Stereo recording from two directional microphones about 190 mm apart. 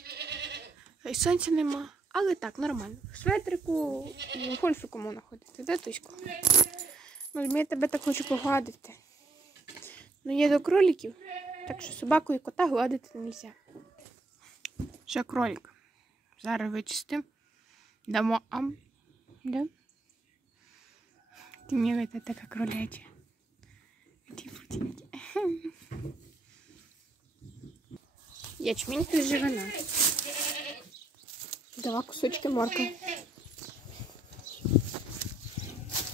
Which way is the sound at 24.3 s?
5° left (ahead or behind).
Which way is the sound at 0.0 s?
60° right (ahead or behind).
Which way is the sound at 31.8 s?
20° left (ahead or behind).